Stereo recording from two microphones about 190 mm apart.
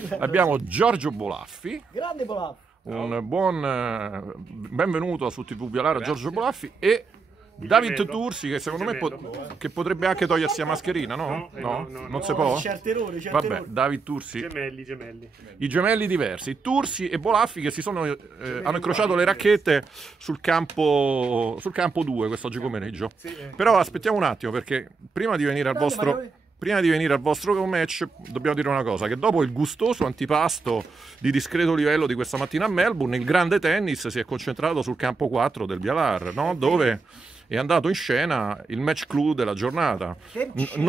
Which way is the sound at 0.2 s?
10° right (ahead or behind).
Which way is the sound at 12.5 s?
40° right (ahead or behind).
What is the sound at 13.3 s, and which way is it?
Speech, 5° right (ahead or behind).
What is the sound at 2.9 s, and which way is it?
Speech, 5° right (ahead or behind).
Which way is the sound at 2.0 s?
25° left (ahead or behind).